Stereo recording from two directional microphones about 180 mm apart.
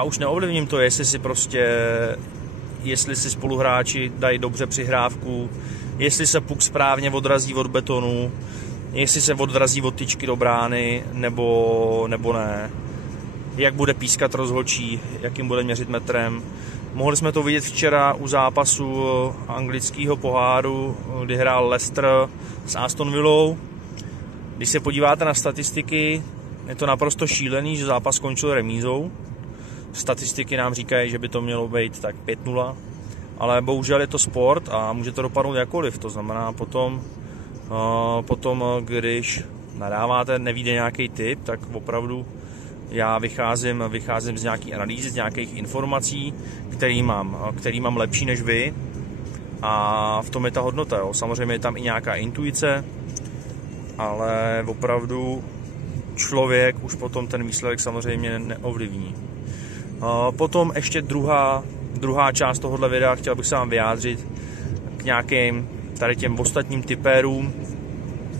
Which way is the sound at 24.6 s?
25° right (ahead or behind).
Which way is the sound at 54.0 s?
10° right (ahead or behind).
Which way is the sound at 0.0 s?
30° right (ahead or behind).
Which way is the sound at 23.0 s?
30° right (ahead or behind).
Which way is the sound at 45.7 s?
30° right (ahead or behind).